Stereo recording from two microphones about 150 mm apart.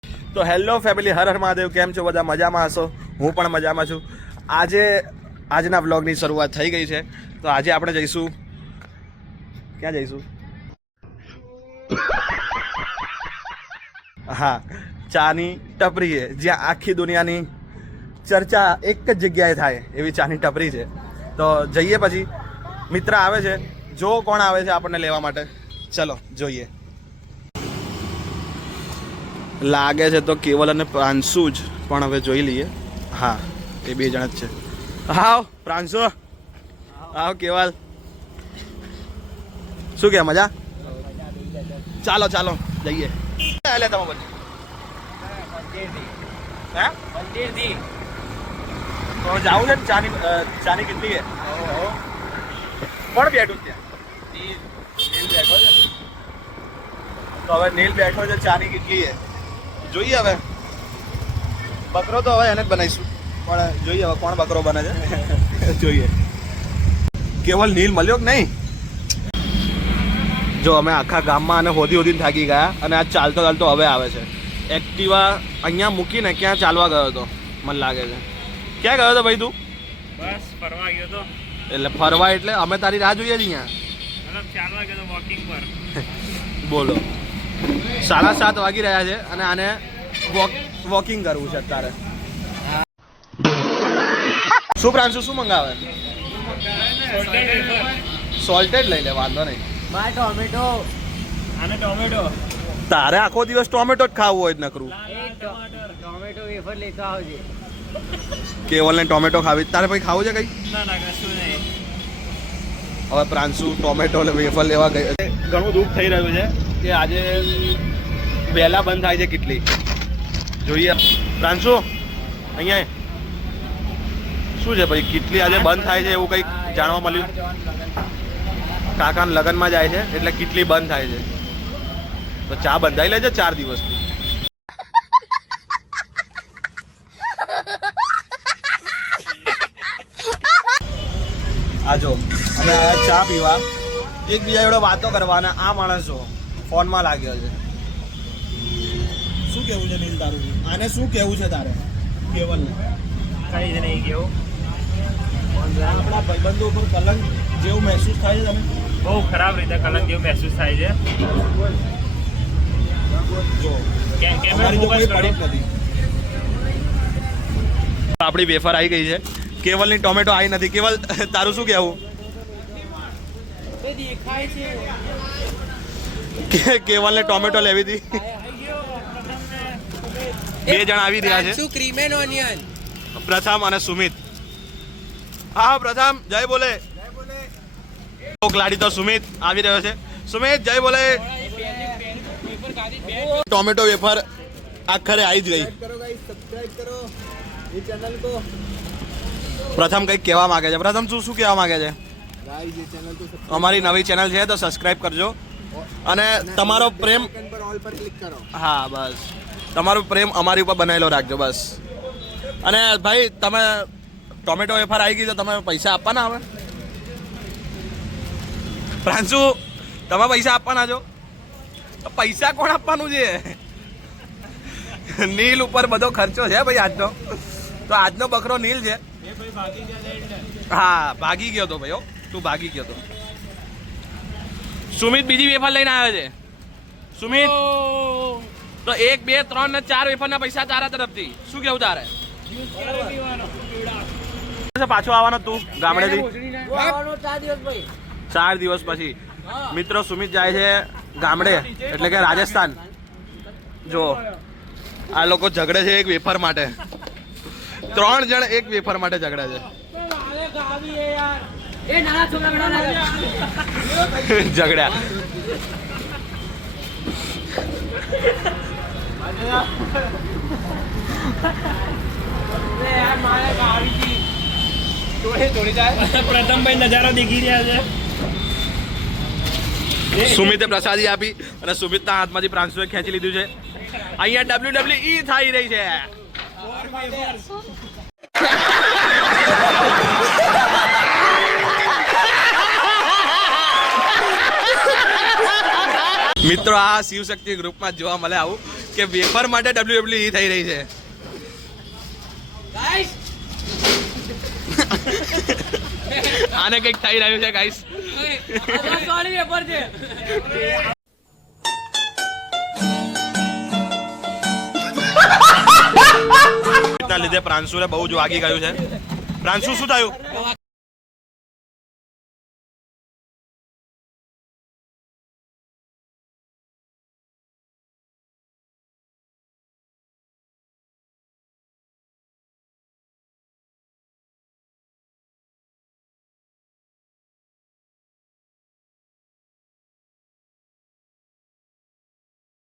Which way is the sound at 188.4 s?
5° right (ahead or behind).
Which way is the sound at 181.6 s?
90° right.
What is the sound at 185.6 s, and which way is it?
Speech, 5° left (ahead or behind).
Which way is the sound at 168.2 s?
5° right (ahead or behind).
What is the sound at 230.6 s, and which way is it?
A man's voice, 10° right (ahead or behind).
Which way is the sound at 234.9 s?
10° right (ahead or behind).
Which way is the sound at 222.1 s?
5° right (ahead or behind).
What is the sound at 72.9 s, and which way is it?
Speech, centre (ahead or behind).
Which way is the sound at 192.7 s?
45° right (ahead or behind).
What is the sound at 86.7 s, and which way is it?
Speech, centre (ahead or behind).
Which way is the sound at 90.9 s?
15° left (ahead or behind).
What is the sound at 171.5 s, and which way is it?
A man's voice, 20° right (ahead or behind).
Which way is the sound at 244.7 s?
10° right (ahead or behind).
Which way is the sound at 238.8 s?
5° right (ahead or behind).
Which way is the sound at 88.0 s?
10° right (ahead or behind).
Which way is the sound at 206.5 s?
50° right (ahead or behind).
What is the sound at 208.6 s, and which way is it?
A man's voice, 10° right (ahead or behind).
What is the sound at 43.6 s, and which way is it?
Vehicle, 10° left (ahead or behind).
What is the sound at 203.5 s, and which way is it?
A man's voice, 25° right (ahead or behind).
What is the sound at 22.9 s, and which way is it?
Speech, 10° right (ahead or behind).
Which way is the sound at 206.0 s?
20° right (ahead or behind).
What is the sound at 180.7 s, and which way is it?
Speech, centre (ahead or behind).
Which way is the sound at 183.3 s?
5° right (ahead or behind).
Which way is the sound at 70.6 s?
15° right (ahead or behind).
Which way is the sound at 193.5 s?
30° right (ahead or behind).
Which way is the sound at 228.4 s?
20° right (ahead or behind).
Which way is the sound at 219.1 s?
Centre (ahead or behind).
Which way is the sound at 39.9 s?
15° right (ahead or behind).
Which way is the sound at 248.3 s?
15° right (ahead or behind).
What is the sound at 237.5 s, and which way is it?
Speech, 60° right (ahead or behind).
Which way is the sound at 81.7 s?
10° right (ahead or behind).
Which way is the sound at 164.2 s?
35° right (ahead or behind).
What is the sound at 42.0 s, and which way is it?
Speech, 5° right (ahead or behind).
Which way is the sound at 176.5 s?
30° right (ahead or behind).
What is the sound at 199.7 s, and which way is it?
A man's voice, 30° right (ahead or behind).